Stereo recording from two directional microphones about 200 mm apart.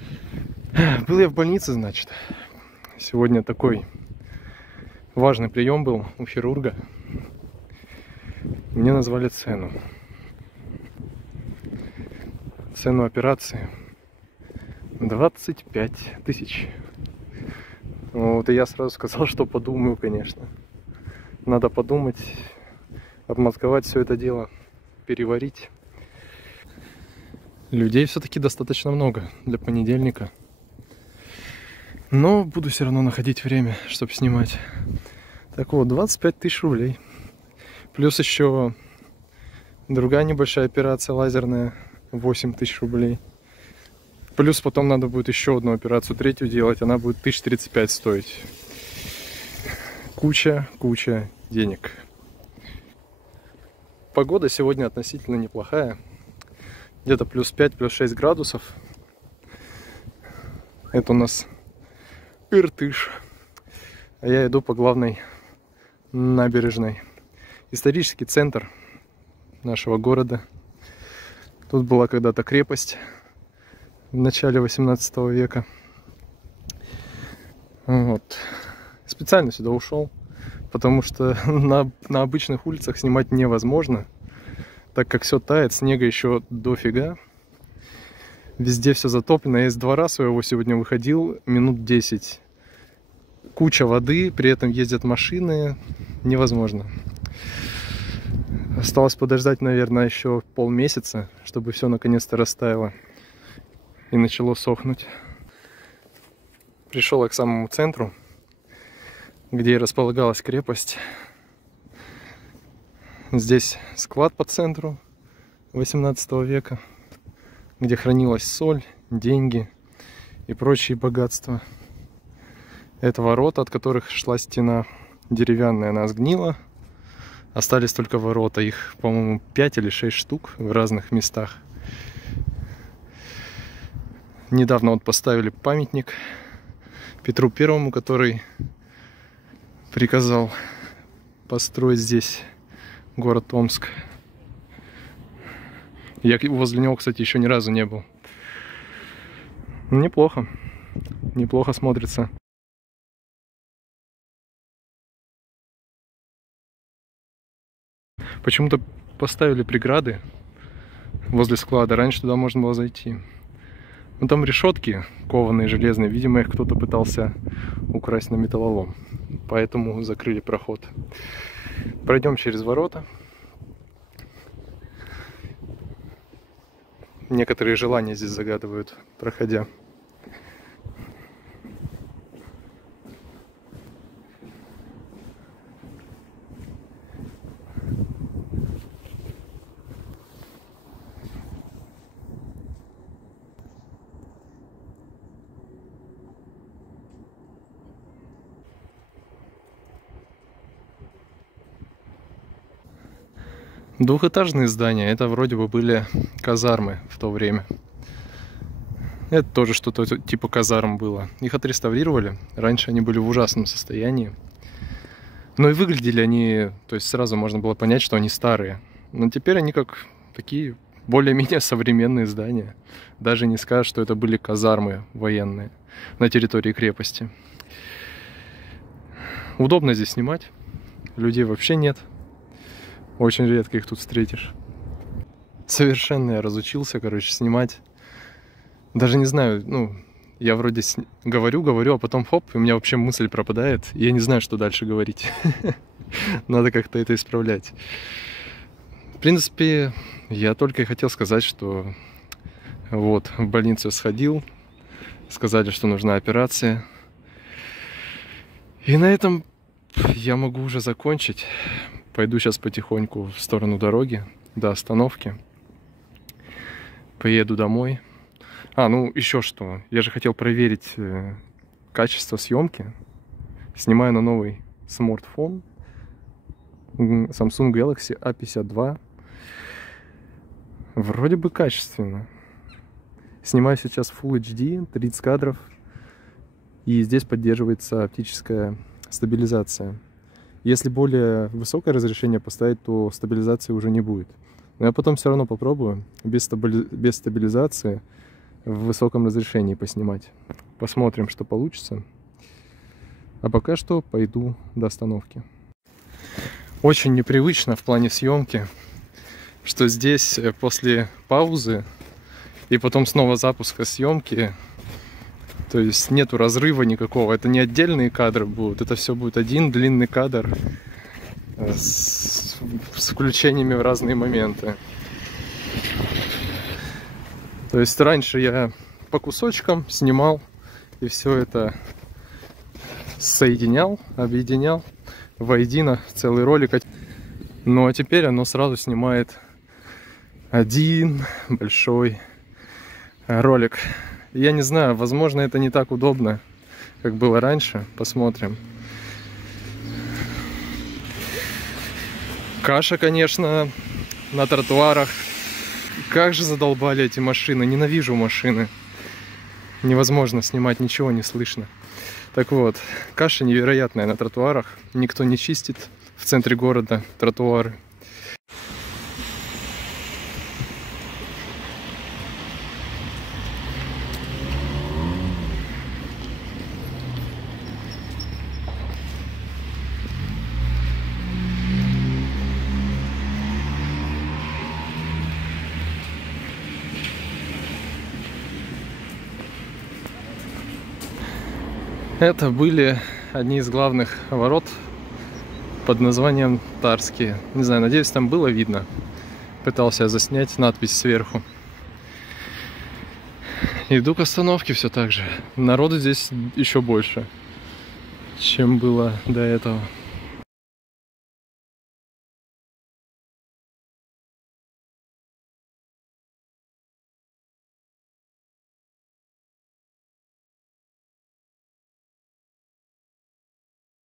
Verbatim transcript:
Был я в больнице, значит. Сегодня такой важный прием был у хирурга. Мне назвали цену. Цену операции двадцать пять тысяч. Вот и я сразу сказал, что подумаю, конечно. Надо подумать, обмозговать все это дело, переварить. Людей все-таки достаточно много для понедельника. Но буду все равно находить время, чтобы снимать. Так вот, двадцать пять тысяч рублей. Плюс еще другая небольшая операция лазерная, восемь тысяч рублей. Плюс потом надо будет еще одну операцию, третью делать, она будет тысяча тридцать пять стоить. Куча, куча денег. Погода сегодня относительно неплохая. Где-то плюс пять, плюс шесть градусов. Это у нас Иртыш. А я иду по главной набережной. Исторический центр нашего города. Тут была когда-то крепость в начале восемнадцатого века. Вот. Специально сюда ушел, потому что на, на обычных улицах снимать невозможно, так как все тает, снега еще дофига. Везде все затоплено. Я из двора своего сегодня выходил минут десять. Куча воды, при этом ездят машины. Невозможно. Осталось подождать, наверное, еще полмесяца, чтобы все наконец-то растаяло и начало сохнуть. Пришел я к самому центру, где располагалась крепость. Здесь склад по центру восемнадцатого века, где хранилась соль, деньги и прочие богатства. Это ворота, от которых шла стена деревянная, она сгнила. Остались только ворота, их, по-моему, пять или шесть штук в разных местах. Недавно вот поставили памятник Петру Первому, который приказал построить здесь город Омск. Я возле него, кстати, еще ни разу не был. Неплохо. Неплохо смотрится. Почему-то поставили преграды возле склада. Раньше туда можно было зайти. Но там решетки кованые, железные. Видимо, их кто-то пытался украсть на металлолом. Поэтому закрыли проход. Пройдем через ворота. Некоторые желания здесь загадывают, проходя. Двухэтажные здания, это вроде бы были казармы в то время. Это тоже что-то типа казарм было. Их отреставрировали. Раньше они были в ужасном состоянии. Но и выглядели они, то есть сразу можно было понять, что они старые. Но теперь они как такие более-менее современные здания. Даже не скажешь, что это были казармы военные на территории крепости. Удобно здесь снимать. Людей вообще нет. Очень редко их тут встретишь. Совершенно я разучился, короче, снимать. Даже не знаю, ну, я вроде сни... говорю, говорю, а потом хоп, и у меня вообще мысль пропадает, и я не знаю, что дальше говорить. Надо как-то это исправлять. В принципе, я только и хотел сказать, что вот, в больницу сходил, сказали, что нужна операция. И на этом я могу уже закончить. Пойду сейчас потихоньку в сторону дороги, до остановки. Поеду домой. А, ну еще что. Я же хотел проверить э, качество съемки. Снимаю на новый смартфон. Samsung Galaxy А пятьдесят два. Вроде бы качественно. Снимаю сейчас Full эйч ди, тридцать кадров. И здесь поддерживается оптическая стабилизация. Если более высокое разрешение поставить, то стабилизации уже не будет. Но я потом все равно попробую без, стабили... без стабилизации в высоком разрешении поснимать. Посмотрим, что получится. А пока что пойду до остановки. Очень непривычно в плане съемки, что здесь после паузы и потом снова запуска съемки, то есть нету разрыва никакого. Это не отдельные кадры будут, это все будет один длинный кадр с, с включениями в разные моменты. То есть раньше я по кусочкам снимал и все это соединял, объединял воедино в целый ролик. Ну а теперь оно сразу снимает один большой ролик. Я не знаю, возможно, это не так удобно, как было раньше. Посмотрим. Каша, конечно, на тротуарах. Как же задолбали эти машины. Ненавижу машины. Невозможно снимать, ничего не слышно. Так вот, каша невероятная на тротуарах. Никто не чистит в центре города тротуары. Это были одни из главных ворот под названием Тарские. Не знаю, надеюсь, там было видно. Пытался я заснять надпись сверху. Иду к остановке все так же. Народу здесь еще больше, чем было до этого.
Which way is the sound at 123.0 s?
Centre (ahead or behind).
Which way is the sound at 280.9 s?
10° left (ahead or behind).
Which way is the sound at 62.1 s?
5° left (ahead or behind).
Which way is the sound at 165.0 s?
10° left (ahead or behind).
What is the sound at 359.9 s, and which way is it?
Speech, 5° left (ahead or behind).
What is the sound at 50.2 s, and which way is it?
Speech, 5° left (ahead or behind).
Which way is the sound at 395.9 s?
15° left (ahead or behind).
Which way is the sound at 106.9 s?
5° right (ahead or behind).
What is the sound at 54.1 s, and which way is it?
Speech, 5° right (ahead or behind).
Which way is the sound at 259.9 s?
25° left (ahead or behind).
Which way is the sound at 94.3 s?
15° left (ahead or behind).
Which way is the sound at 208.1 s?
25° left (ahead or behind).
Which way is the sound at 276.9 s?
10° left (ahead or behind).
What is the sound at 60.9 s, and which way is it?
Speech, 5° left (ahead or behind).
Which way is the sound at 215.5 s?
15° left (ahead or behind).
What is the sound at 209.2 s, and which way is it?
Speech, 5° left (ahead or behind).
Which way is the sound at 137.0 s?
10° left (ahead or behind).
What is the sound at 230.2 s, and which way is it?
Speech, 10° right (ahead or behind).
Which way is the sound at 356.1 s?
5° left (ahead or behind).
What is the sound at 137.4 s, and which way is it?
Speech, 5° right (ahead or behind).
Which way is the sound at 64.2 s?
15° left (ahead or behind).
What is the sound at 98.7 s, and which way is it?
Speech, 15° left (ahead or behind).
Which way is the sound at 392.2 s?
5° left (ahead or behind).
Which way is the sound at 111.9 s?
Centre (ahead or behind).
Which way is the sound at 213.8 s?
10° left (ahead or behind).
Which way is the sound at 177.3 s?
10° left (ahead or behind).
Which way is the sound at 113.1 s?
5° left (ahead or behind).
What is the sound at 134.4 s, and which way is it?
Speech, 5° left (ahead or behind).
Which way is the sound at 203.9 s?
5° left (ahead or behind).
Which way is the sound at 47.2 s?
5° left (ahead or behind).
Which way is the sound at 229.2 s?
10° left (ahead or behind).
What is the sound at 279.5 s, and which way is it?
Snort, 5° left (ahead or behind).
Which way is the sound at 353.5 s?
5° left (ahead or behind).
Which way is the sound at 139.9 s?
15° left (ahead or behind).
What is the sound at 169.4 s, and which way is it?
Speech, 5° left (ahead or behind).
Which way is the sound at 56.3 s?
5° left (ahead or behind).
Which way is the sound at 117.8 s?
5° left (ahead or behind).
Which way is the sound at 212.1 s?
10° left (ahead or behind).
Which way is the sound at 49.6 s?
5° left (ahead or behind).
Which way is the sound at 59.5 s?
15° left (ahead or behind).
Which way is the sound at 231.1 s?
20° left (ahead or behind).